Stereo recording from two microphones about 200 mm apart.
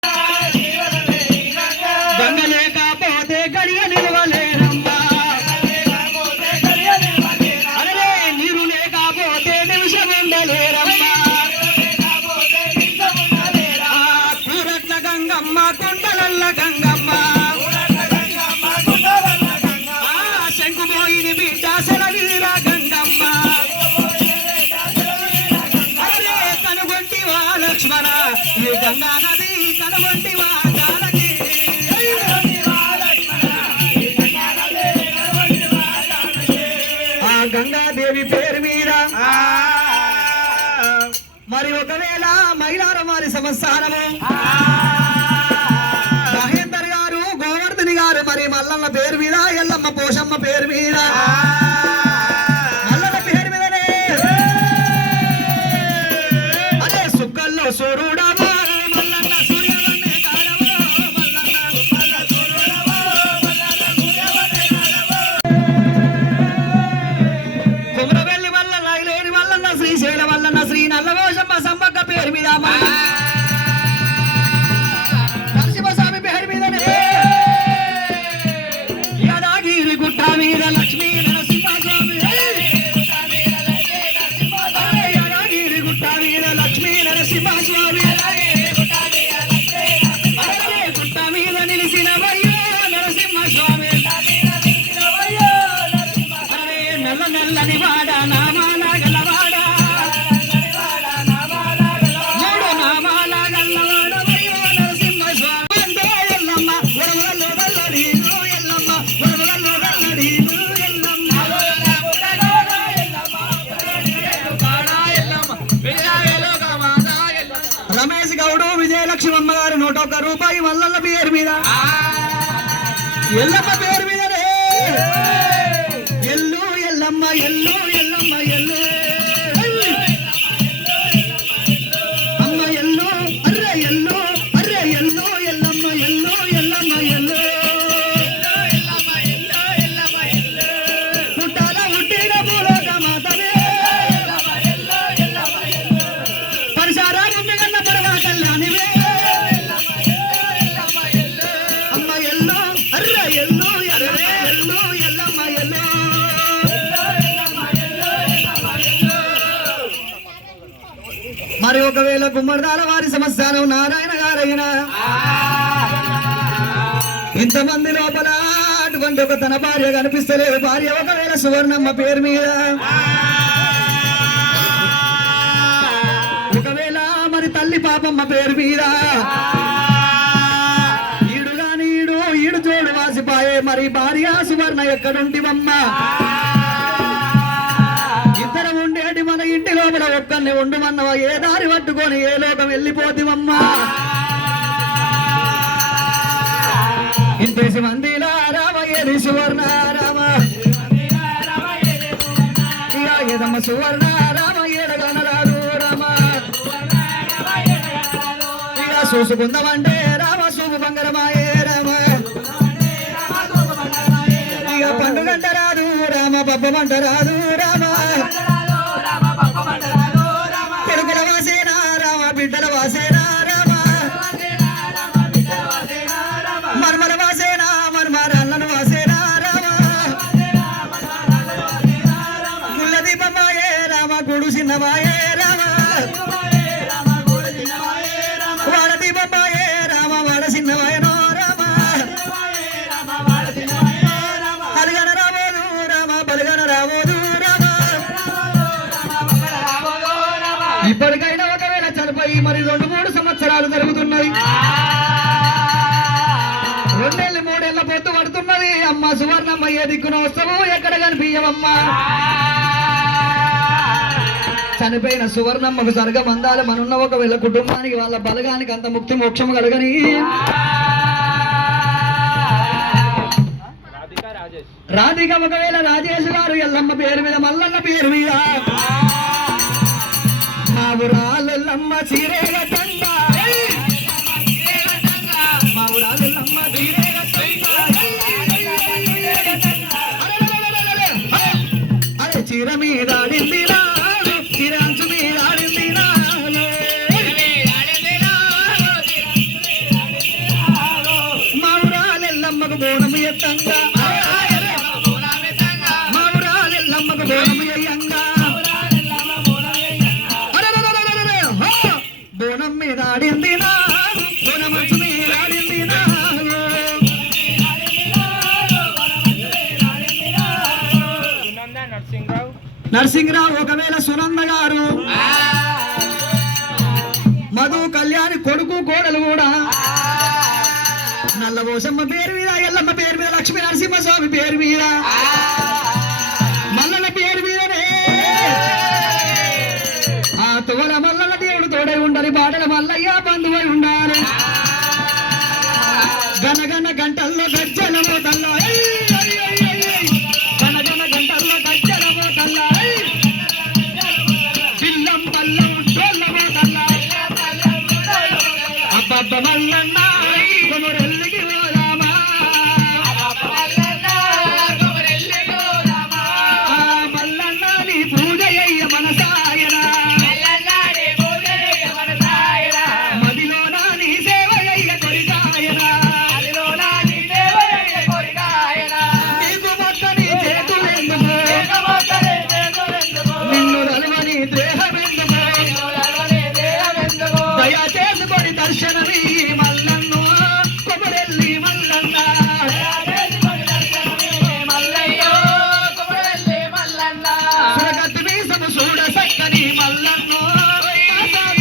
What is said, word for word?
గంగలేకపోతే గడియ నిలవలేనమ్మా అరే నీరు లేకపోతే నిమిషం ఉండలేరమ్మా కూరట్ల గంగమ్మ కొండలల్ల గంగమ్మ శంకుపోయిని బిడ్డ సెలవీర గంగమ్మ అరే కనుగొంటివా లక్ష్మణ ఈ గంగా నది కనుగొంటివా జానకి ఆ గంగాదేవి పేరు మీద మరి ఒకవేళ మైలారం వారి సంస్థానము మహేందర్ గారు గోవర్ధని గారు మరి మల్లన్న పేరు మీద ఎల్లమ్మ పోషమ్మ పేరు మీద మల్లన్న పేరు మీదనే అదే సుక్కల్లో సూర్యుడా మల్లన్న సూర్యవన్నే కాడవో మల్లన్న సుక్కల్లో సూర్యుడవో మల్లన్న సూర్యవన్నే కాడవో కుమరవెల్లి మల్లన్న లేని మల్లన్న శ్రీశైల మల్లన్న శ్రీ నల్లవోషమ్మ సమ్మక్క పేరు మీద నరసింహస్వామి పేరు మీదనే యాదగిరి గుట్ట మీద లక్ష్మీ నరసింహస్వామి యాదగిరి గుట్ట మీద లక్ష్మీ నరసింహస్వామి గుట్ట మీద నిలిసిన వయ్యో నరసింహస్వామి అరే నల్ల నల్లని వాడ నామాల గలవాడ మూడు నామాల గల్లవాడ వయ్యో నరసింహస్వామి అంటే ఎల్లమ్మ వరవల్లో వల్లరీను ఎల్లమ్మ వరవల్లో వల్లరీను ఎల్లమ్మ రమేష్ గౌడు విజయలక్ష్మమ్మ గారు నూట ఒక్క రూపాయి మల్లన్న పేరు మీద ఎల్లమ్మ పేరు మీదనే ఎల్లు ఎల్లమ్మ ఎల్లు ఎల్లమ్మ ఎల్లు అమ్మ ఎల్లు అర్రే ఎల్లు అర్రే ఎల్లు ఎల్లమ్మ ఎల్లు ఎల్లమ్మ ఎల్లు పుట్టాల పుట్టిన పూలోక మాతవే పరిసారా పుట్టిగన్న పరమా కళ్యాణివే అమ్మ ఎల్లు అర్రే ఎల్లు ఎల్లు ఎల్లమ్మ ఎల్లు మరి ఒకవేళ గుమ్మడిదాల వారి సంస్థానం నారాయణ గారైనా ఇంతమంది లోపల అటువంటి ఒక తన భార్య కనిపిస్తలేదు భార్య ఒకవేళ సువర్ణమ్మ పేరు మీద ఒకవేళ మరి తల్లి పాపమ్మ పేరు మీద ఈడు గాని ఈడు ఈడు జోడు వాసిపాయే మరి భార్య సువర్ణ ఎక్కడుంటివమ్మ ఇద్దరం ఉండేటి మన ఇంటి లోపల ఒక్కరిని ఉండమన్నవా ఏ దారి పట్టుకొని ఏ లోకం వెళ్ళిపోతివమ్మా ఇంతేసి మందిలా రామయ్యేది సువర్ణ రామ ఇక ఏదమ్మ సువర్ణ రామ ఏడగనరాదు రామ చూసుకుందామంటే రామ సూపు బంగారమాయే రామ ఇక పండుగంట రాదు రామ పబ్బమంట రాదు రామ కొడుకుల వాసేనా రామ బిడ్డల వాసేనా రామ మర్మల వాసేనా మర్మరాళ్ళను వాసేనా రామ గుళ్ళ దీపమాయే రామ గుడు చిన్నమాయే రామ వాడ దీపమాయే రామ వాడ చిన్నమాయనో రామ అరగన రాబోదు రామ బలగన రాబోదు రామ ఇప్పటికైనా ఒకవేళ చనిపోయి మరి రెండు మూడు సంవత్సరాలు జరుగుతున్నది రెండేళ్ళు మూడేళ్ల పొత్తు పడుతున్నది అమ్మ సువర్ణమ్మ ఏ దిక్కున వస్తావు ఎక్కడ కనిపించవమ్మా చనిపోయిన సువర్ణమ్మకు స్వర్గం అందాలి మనున్న ఒకవేళ కుటుంబానికి వాళ్ళ బలగానికి అంత ముక్తి మోక్షం కలగని రాధిక ఒకవేళ రాజేష్ గారు ఎల్లమ్మ పేరు మీద మల్లన్న పేరు మీద మావురాలెల్లమ్మ చీరేగ తండ మావురాలెల్లమ్మ చీరేగ అరే చీర మీద ఆడిందిరా చీరంచు మీద ఆడిందిరా మావురాలెల్లమ్మకు బోనము ఎత్తంగా మావురాలెల్లమ్మకు బోనము ఎయ్యంగా బోనం మీద ఆడిందినా బోనమంచు మీద ఆడిందినా నరసింహరావు ఒకవేళ సునంద గారు మధు కళ్యాణి కొడుకు కోడలు కూడా నల్లబోసమ్మ పేరు మీద ఎల్లమ్మ పేరు మీద లక్ష్మీ నరసింహస్వామి పేరు మీద మల్లన్న పేరు మీదనే ఆ తోల మల్లన్న దేవుడు తోడై ఉండాలి బాటల మల్లయ్య బంధువై ఉండాలి గనగన గంటల్లో గజ్జల మోతల్లో గనగన గంటల్లో గజ్జల మోతల్లో పిల్లం పల్లం డోళ్ళ మోతల్లో అబ్బబ్బ మల్లన్న కొమరెల్లికి పోదామా మల్లన్న నీ పూజ అయ్య మనసాయనా మదిలోనా నీ సేవ అయ్య కొరికాయనా నీకు మొక్కని చేతులెందుకు నిన్ను నలువని దేహమెందుకు దయా చేసుకొని దర్శనమీ మల్లన్ను కొమరెల్లి మల్లన్న సురగద్దు మీసము చూడ సక్కని మల్లన్ను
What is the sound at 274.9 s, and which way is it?
A man's voice, 55° left (ahead or behind).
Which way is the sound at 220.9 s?
60° left (ahead or behind).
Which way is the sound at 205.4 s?
50° left (ahead or behind).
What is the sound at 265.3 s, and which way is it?
A man's voice, 50° left (ahead or behind).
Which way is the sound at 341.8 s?
50° left (ahead or behind).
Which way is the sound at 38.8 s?
70° left (ahead or behind).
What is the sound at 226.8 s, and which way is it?
Music, 65° left (ahead or behind).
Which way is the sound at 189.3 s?
75° left (ahead or behind).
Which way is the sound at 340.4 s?
60° left (ahead or behind).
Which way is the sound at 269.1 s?
55° left (ahead or behind).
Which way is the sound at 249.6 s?
Centre (ahead or behind).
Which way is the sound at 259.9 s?
50° left (ahead or behind).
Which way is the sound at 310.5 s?
75° left (ahead or behind).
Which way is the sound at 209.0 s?
75° left (ahead or behind).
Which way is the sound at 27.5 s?
65° left (ahead or behind).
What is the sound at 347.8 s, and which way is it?
Speech, 60° left (ahead or behind).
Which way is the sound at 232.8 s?
65° left (ahead or behind).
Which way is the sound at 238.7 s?
65° left (ahead or behind).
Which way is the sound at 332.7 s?
65° left (ahead or behind).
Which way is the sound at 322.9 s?
65° left (ahead or behind).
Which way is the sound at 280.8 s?
55° left (ahead or behind).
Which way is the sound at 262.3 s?
Centre (ahead or behind).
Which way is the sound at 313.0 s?
75° left (ahead or behind).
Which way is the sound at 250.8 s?
50° left (ahead or behind).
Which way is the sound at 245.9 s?
65° left (ahead or behind).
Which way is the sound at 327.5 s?
70° left (ahead or behind).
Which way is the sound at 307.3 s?
75° left (ahead or behind).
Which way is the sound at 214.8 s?
60° left (ahead or behind).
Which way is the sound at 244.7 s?
65° left (ahead or behind).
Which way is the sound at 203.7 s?
75° left (ahead or behind).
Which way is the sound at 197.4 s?
75° left (ahead or behind).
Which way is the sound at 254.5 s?
Centre (ahead or behind).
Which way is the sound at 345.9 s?
55° left (ahead or behind).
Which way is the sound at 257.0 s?
50° left (ahead or behind).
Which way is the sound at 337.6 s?
65° left (ahead or behind).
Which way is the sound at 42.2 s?
70° left (ahead or behind).